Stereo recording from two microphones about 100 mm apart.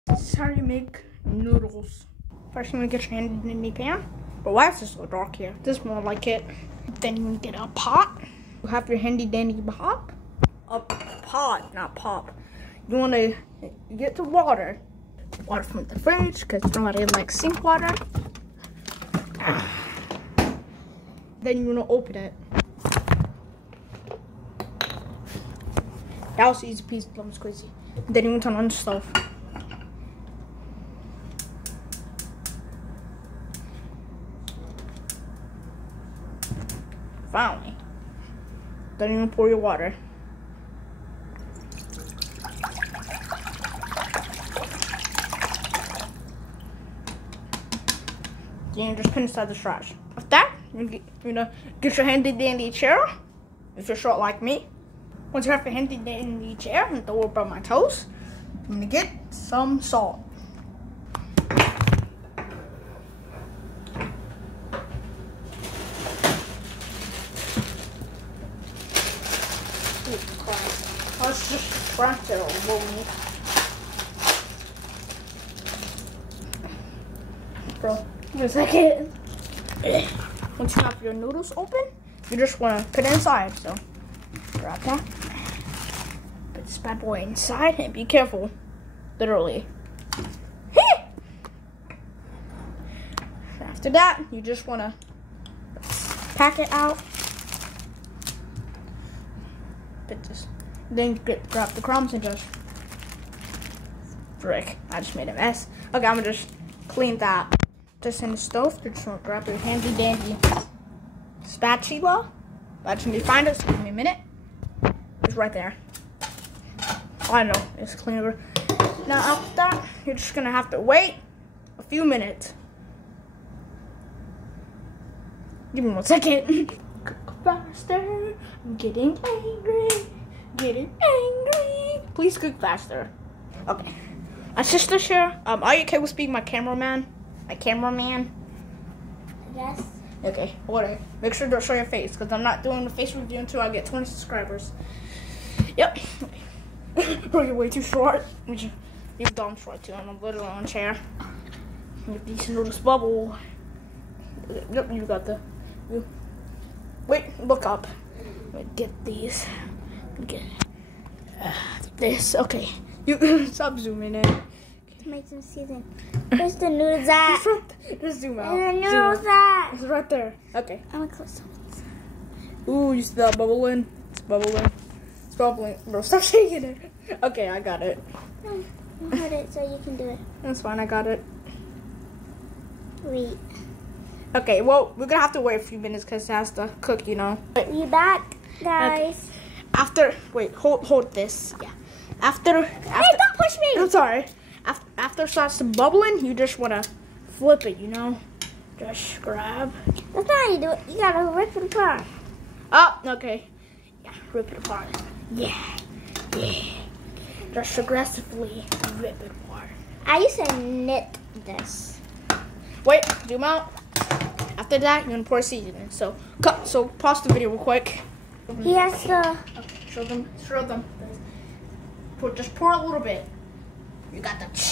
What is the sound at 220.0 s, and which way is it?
Speech, centre (ahead or behind).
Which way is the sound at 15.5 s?
25° left (ahead or behind).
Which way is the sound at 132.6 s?
30° left (ahead or behind).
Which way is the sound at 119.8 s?
30° left (ahead or behind).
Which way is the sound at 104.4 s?
20° left (ahead or behind).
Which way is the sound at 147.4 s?
30° right (ahead or behind).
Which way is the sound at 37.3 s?
15° left (ahead or behind).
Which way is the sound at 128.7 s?
35° left (ahead or behind).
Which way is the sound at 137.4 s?
15° left (ahead or behind).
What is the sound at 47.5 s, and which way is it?
Music, 5° right (ahead or behind).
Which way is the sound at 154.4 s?
25° left (ahead or behind).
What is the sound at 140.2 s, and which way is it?
A woman's voice, 45° left (ahead or behind).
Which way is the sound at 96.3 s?
25° left (ahead or behind).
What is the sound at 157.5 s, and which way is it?
A child's voice, 25° left (ahead or behind).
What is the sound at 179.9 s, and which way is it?
A woman's voice, 20° left (ahead or behind).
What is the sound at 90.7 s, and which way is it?
Hiccup, 25° left (ahead or behind).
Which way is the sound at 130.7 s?
70° left (ahead or behind).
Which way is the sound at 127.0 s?
35° left (ahead or behind).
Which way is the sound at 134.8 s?
15° left (ahead or behind).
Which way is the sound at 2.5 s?
15° left (ahead or behind).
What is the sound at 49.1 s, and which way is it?
A woman's voice, 20° left (ahead or behind).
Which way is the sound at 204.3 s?
20° right (ahead or behind).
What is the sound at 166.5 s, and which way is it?
A child's voice, 20° left (ahead or behind).